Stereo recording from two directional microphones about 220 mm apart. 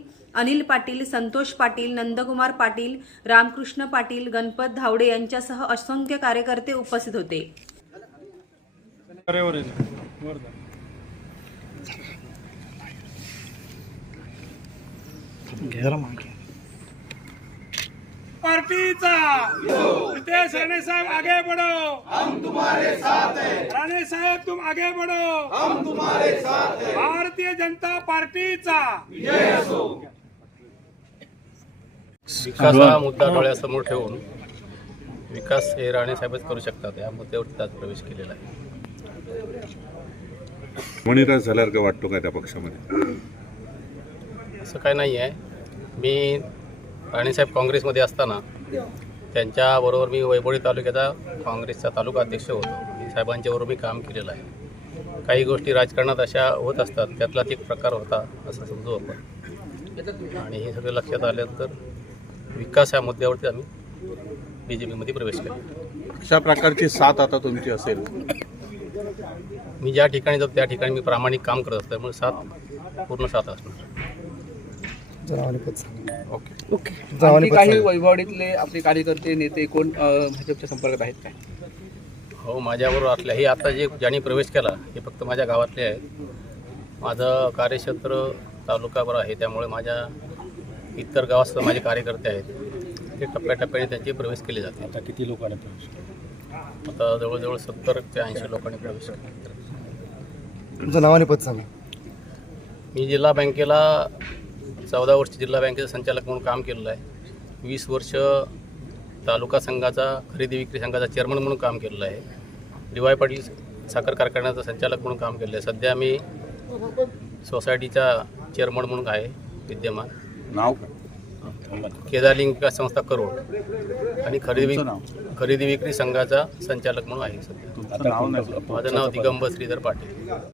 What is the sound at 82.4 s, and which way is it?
Speech, centre (ahead or behind).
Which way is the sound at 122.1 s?
Centre (ahead or behind).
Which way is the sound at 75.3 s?
30° left (ahead or behind).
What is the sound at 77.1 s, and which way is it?
Speech, 40° left (ahead or behind).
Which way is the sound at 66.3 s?
20° left (ahead or behind).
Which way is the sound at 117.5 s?
Centre (ahead or behind).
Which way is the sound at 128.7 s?
Centre (ahead or behind).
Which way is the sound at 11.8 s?
50° left (ahead or behind).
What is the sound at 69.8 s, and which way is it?
Speech, centre (ahead or behind).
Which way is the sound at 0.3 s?
5° left (ahead or behind).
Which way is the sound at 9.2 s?
20° right (ahead or behind).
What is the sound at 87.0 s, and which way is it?
Speech, centre (ahead or behind).